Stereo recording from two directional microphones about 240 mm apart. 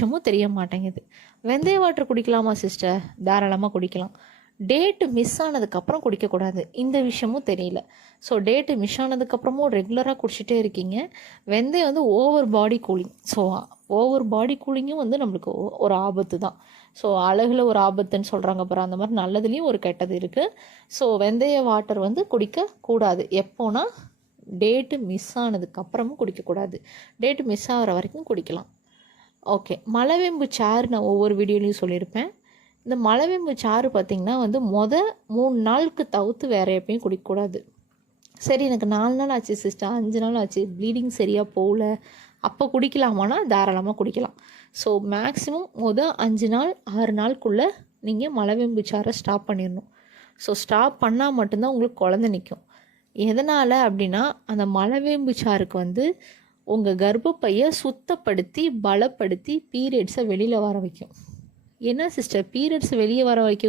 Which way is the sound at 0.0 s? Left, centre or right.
Right.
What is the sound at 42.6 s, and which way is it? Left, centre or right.
Speech, right.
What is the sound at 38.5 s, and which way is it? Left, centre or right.
A woman's voice, centre.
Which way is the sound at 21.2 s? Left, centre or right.
Centre.